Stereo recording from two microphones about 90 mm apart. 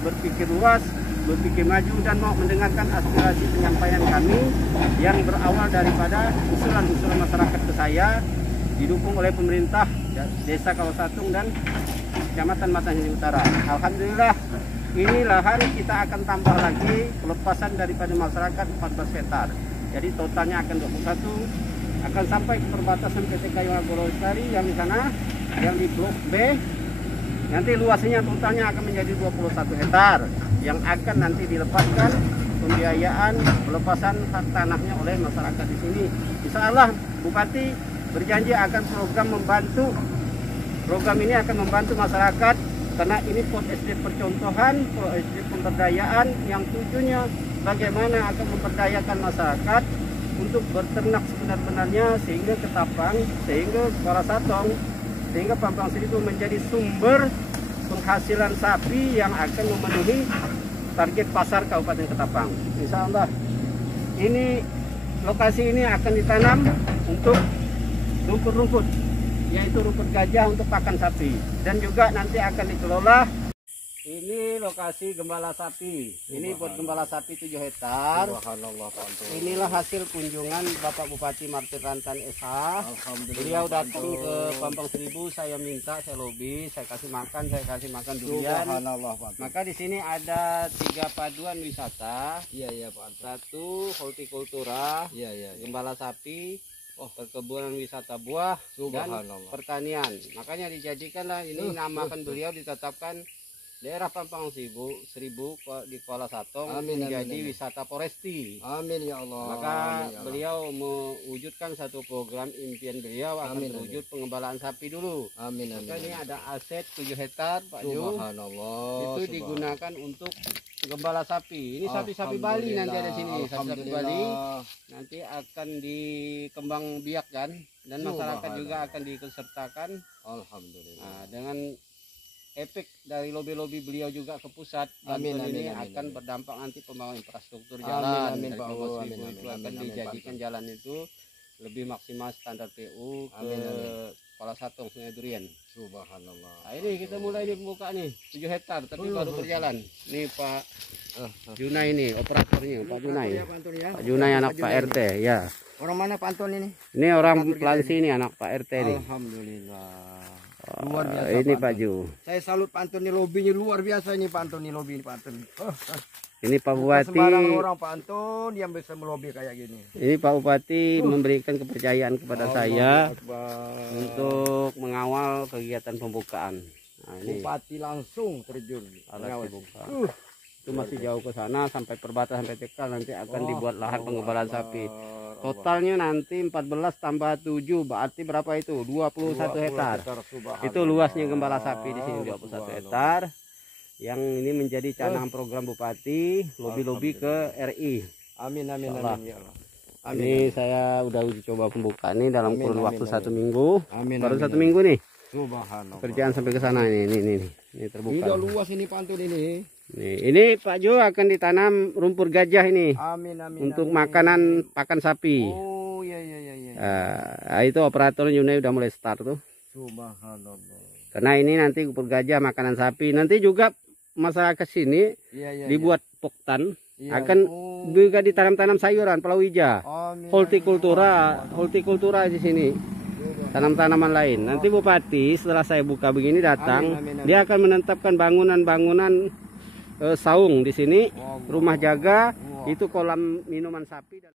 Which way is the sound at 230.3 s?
70° right (ahead or behind).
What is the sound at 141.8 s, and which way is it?
Speech, 35° right (ahead or behind).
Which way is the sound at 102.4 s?
35° right (ahead or behind).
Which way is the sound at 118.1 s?
15° left (ahead or behind).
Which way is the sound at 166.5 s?
25° right (ahead or behind).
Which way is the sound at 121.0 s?
40° right (ahead or behind).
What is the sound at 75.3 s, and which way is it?
Speech, 45° right (ahead or behind).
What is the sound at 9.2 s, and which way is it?
Speech, 5° right (ahead or behind).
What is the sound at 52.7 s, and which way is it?
Speech, 40° left (ahead or behind).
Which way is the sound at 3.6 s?
25° right (ahead or behind).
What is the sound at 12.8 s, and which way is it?
Speech, 5° right (ahead or behind).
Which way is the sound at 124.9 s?
40° right (ahead or behind).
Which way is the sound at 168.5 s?
Centre (ahead or behind).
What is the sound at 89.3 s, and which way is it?
Speech, 10° right (ahead or behind).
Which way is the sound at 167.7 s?
10° left (ahead or behind).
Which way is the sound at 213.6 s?
35° right (ahead or behind).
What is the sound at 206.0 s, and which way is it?
Speech, 25° right (ahead or behind).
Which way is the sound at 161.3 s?
25° right (ahead or behind).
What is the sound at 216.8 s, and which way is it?
Speech, 45° right (ahead or behind).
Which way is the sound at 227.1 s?
70° right (ahead or behind).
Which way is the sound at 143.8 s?
40° right (ahead or behind).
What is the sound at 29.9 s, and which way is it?
Speech, 5° right (ahead or behind).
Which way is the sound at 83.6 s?
20° right (ahead or behind).